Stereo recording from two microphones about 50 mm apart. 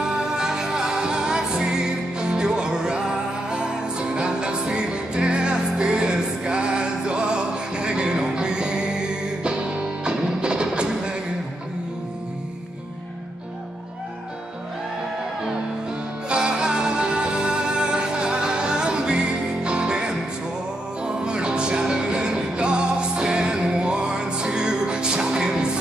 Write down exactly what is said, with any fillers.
I've seen your eyes, and I've seen death disguised, all hanging on me, hanging on me. I'm beat and torn, I'm shattered and lost and worn, too shocking.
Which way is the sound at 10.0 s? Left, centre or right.
Centre.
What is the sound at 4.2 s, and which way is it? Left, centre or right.
Music, centre.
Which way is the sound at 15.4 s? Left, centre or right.
Centre.